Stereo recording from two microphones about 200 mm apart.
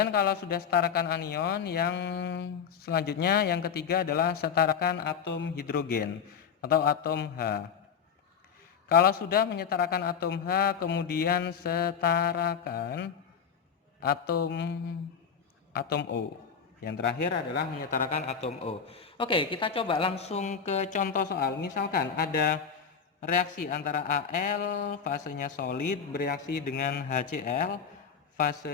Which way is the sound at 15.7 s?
55° left (ahead or behind).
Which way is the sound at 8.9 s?
50° left (ahead or behind).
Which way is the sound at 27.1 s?
40° left (ahead or behind).